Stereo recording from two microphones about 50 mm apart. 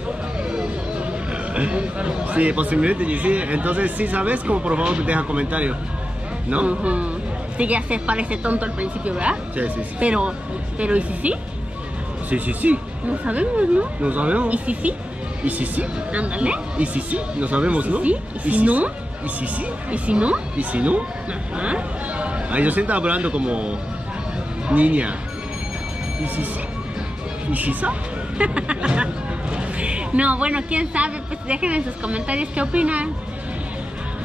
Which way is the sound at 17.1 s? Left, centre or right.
Right.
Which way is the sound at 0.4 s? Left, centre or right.
Centre.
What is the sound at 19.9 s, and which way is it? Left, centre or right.
A woman's voice, right.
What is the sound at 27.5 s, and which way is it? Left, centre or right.
A woman's voice, right.